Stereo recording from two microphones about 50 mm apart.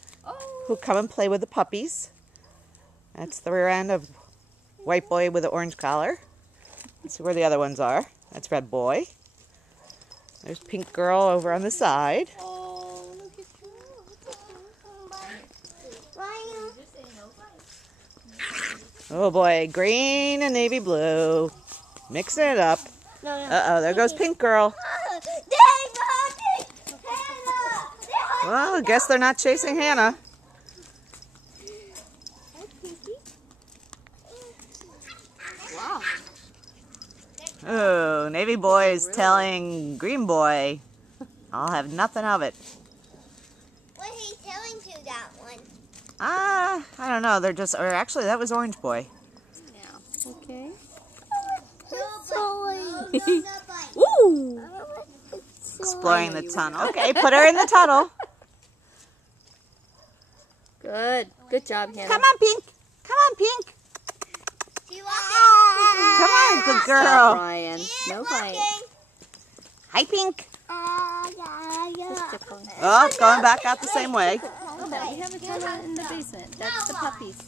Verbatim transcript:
oh. who come and play with the puppies. That's the rear end of white boy with the orange collar. Let's see where the other ones are. That's red boy. There's pink girl over on the side. Oh, look at you. Oh boy, green and navy blue. Mixing it up. Uh-oh, there goes pink girl. Well, I guess they're not chasing Hannah. Wow. Oh, navy boy is telling green boy, I'll have nothing of it. What is he telling to that one? Ah, uh, I don't know. They're just, or actually, that was orange boy. Yeah. Okay. Woo! Exploring the tunnel. Okay, put her in the tunnel. Good. Good job, Hannah. Come on, Pink. Come on, Pink. Come on, good girl. Stop, Ryan. No fight. Hi, Pink. Oh, it's going back out the same way. Oh, no, we have a tunnel in the basement. That's the puppies.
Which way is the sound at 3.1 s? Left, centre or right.
Centre.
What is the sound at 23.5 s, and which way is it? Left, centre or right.
Speech, centre.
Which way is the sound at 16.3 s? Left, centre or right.
Centre.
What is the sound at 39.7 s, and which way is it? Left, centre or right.
Speech, centre.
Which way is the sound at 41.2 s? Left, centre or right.
Centre.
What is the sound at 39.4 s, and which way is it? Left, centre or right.
Speech, centre.